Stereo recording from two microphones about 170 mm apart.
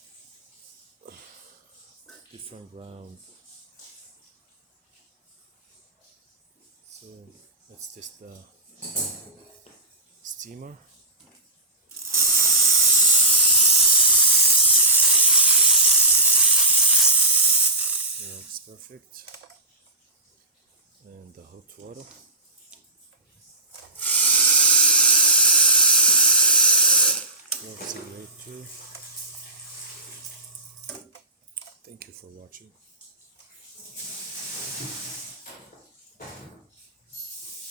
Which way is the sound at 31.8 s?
65° right (ahead or behind).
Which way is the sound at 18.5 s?
60° right (ahead or behind).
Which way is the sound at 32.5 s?
55° right (ahead or behind).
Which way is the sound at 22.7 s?
5° right (ahead or behind).